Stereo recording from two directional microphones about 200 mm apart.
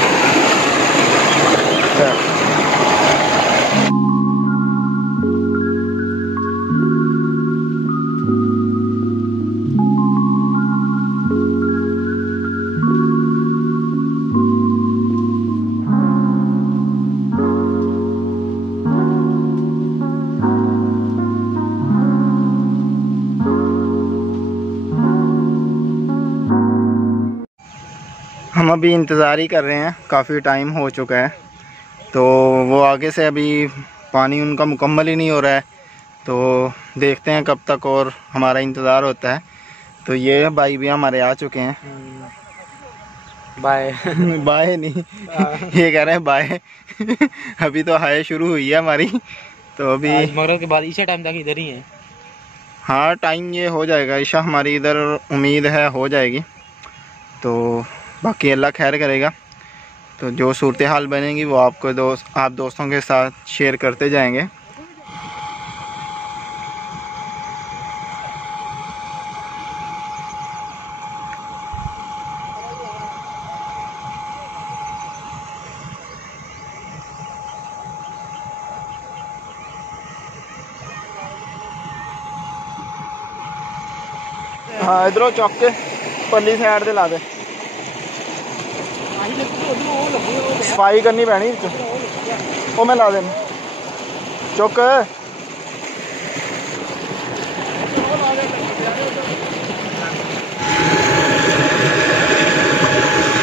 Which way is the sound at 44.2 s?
20° right (ahead or behind).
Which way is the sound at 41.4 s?
20° right (ahead or behind).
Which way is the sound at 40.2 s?
10° right (ahead or behind).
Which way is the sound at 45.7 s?
Centre (ahead or behind).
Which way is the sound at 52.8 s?
Centre (ahead or behind).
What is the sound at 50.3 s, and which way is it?
A man's voice, 45° left (ahead or behind).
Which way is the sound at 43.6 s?
10° left (ahead or behind).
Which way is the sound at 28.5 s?
10° left (ahead or behind).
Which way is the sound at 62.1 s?
Centre (ahead or behind).